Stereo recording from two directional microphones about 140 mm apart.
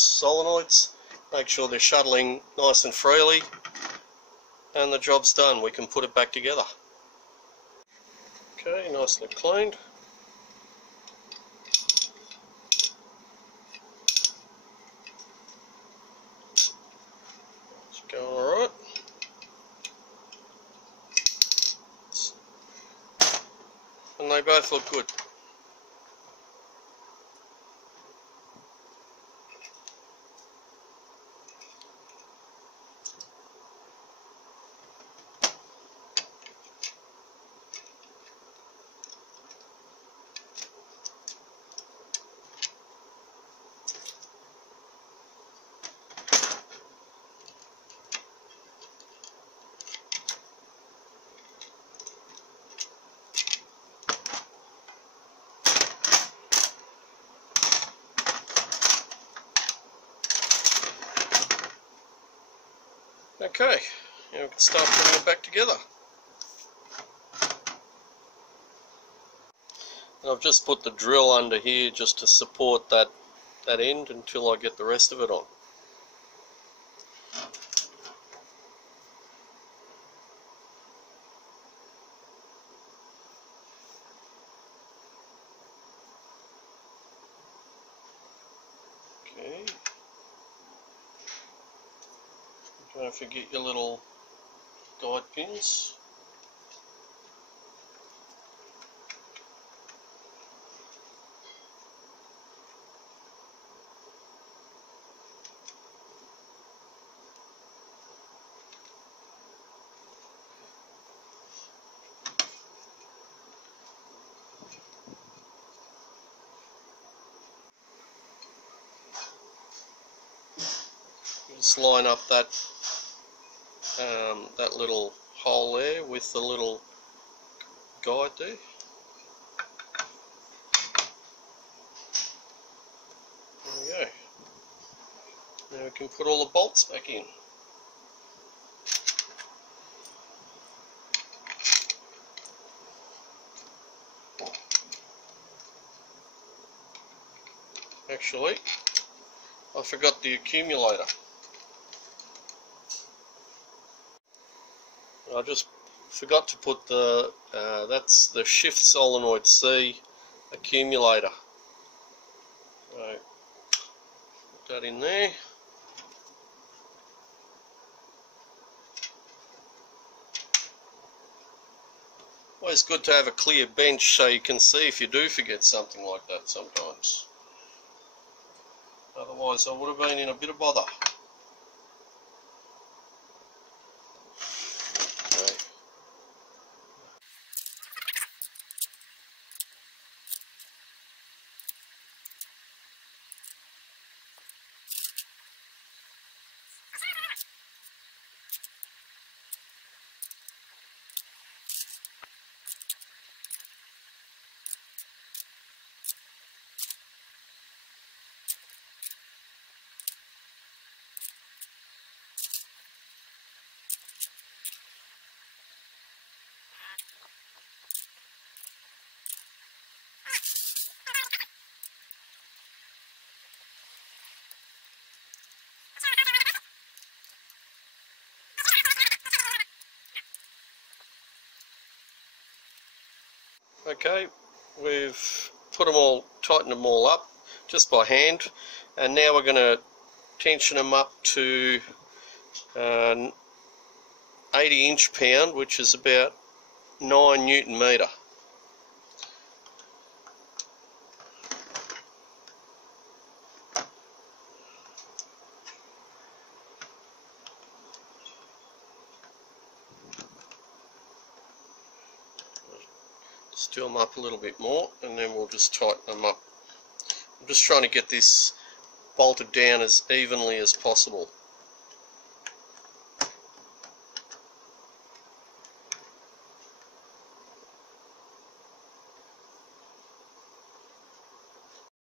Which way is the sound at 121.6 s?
90° left.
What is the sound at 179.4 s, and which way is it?
Speech, 80° left.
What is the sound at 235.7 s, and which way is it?
Speech, 90° left.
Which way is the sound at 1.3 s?
55° left (ahead or behind).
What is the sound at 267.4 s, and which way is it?
Speech, 90° left.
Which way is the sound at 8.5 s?
90° left.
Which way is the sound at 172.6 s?
90° left.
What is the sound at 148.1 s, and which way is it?
Speech, 90° left.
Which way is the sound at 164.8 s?
90° left.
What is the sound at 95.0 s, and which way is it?
Speech, 85° left.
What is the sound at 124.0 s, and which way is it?
Speech, 90° left.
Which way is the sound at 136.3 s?
90° left.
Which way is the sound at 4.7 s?
75° left (ahead or behind).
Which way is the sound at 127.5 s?
80° left.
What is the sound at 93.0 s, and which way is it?
Speech, 90° left.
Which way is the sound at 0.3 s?
25° left (ahead or behind).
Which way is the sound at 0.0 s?
40° left (ahead or behind).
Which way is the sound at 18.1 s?
90° left.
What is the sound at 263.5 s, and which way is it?
Speech, 90° left.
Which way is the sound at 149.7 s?
90° left.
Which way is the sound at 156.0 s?
60° left (ahead or behind).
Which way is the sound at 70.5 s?
35° left (ahead or behind).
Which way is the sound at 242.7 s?
60° left (ahead or behind).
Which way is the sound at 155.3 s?
40° left (ahead or behind).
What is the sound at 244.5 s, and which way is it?
Speech, 70° left (ahead or behind).